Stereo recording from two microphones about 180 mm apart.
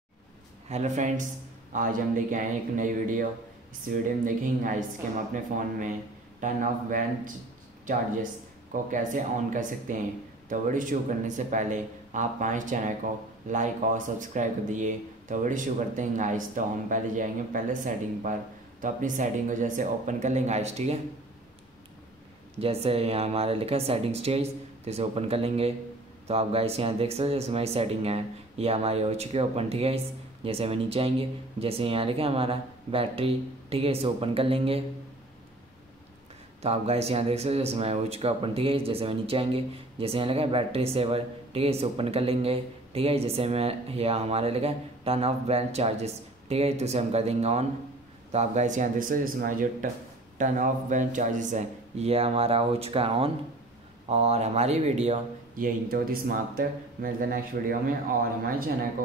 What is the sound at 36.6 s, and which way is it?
Speech, 35° right (ahead or behind).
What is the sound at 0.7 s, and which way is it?
A man's voice, 40° right (ahead or behind).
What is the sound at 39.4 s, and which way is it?
Speech, 30° right (ahead or behind).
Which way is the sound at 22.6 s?
35° right (ahead or behind).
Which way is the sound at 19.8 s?
45° right (ahead or behind).